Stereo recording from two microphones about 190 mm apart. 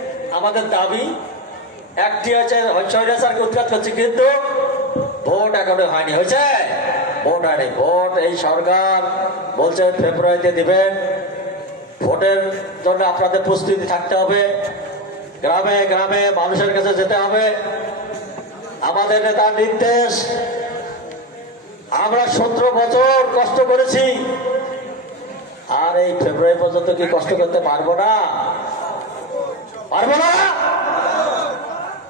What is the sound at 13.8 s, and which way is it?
A man's voice, 45° left (ahead or behind).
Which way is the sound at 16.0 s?
45° left (ahead or behind).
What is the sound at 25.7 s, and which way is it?
A man's voice, 45° left (ahead or behind).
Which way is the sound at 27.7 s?
45° left (ahead or behind).